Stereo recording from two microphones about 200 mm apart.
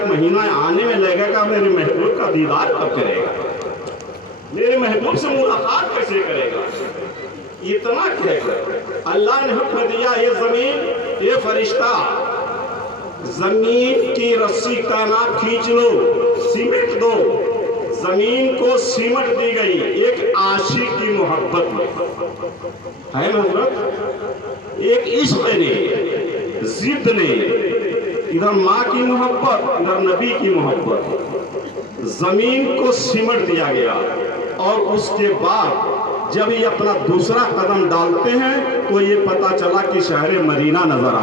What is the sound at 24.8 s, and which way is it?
A man's voice, 25° left (ahead or behind).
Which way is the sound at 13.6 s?
30° left (ahead or behind).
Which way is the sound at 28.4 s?
25° left (ahead or behind).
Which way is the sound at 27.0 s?
25° left (ahead or behind).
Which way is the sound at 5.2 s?
30° left (ahead or behind).